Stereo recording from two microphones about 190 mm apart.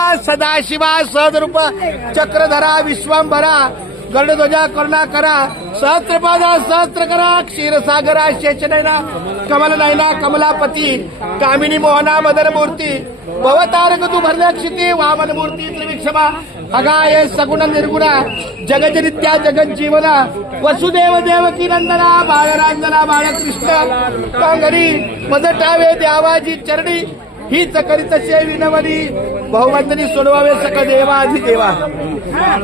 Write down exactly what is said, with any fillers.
सदाशिवा सदरूप चक्रधरा विश्वंभरा गरुडध्वजा करुणाकरा सहस्रपाद सहस्रकरा क्षीरसागरा शेषनयना कमलनयना कमलापती कामिनी मोहना मदन मूर्ती भवतारक तू भरलक्षिती वामन मूर्ती त्रिविक्षमा अगाय सगुण निर्गुणा जगजनित्या जगज्जीवना वसुदेव देवकी नंदना बाळरांजना बाळकृष्ण कांगरी मदटावे देवाजी चरणी हीच करीत सेवी नवनी बहुमंत्री सोडवावे सकळ देवा अधिदेवा।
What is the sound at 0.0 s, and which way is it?
Speech, 15° left (ahead or behind).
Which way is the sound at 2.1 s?
20° right (ahead or behind).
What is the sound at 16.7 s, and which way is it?
A man's voice, 25° right (ahead or behind).